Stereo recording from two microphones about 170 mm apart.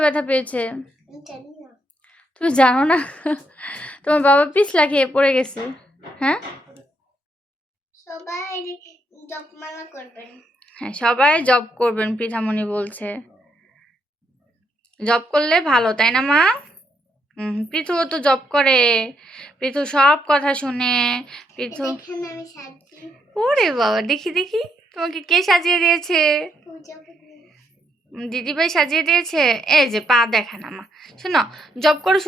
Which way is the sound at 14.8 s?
5° left (ahead or behind).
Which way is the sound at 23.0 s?
5° left (ahead or behind).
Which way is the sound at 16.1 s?
5° left (ahead or behind).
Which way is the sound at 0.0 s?
10° left (ahead or behind).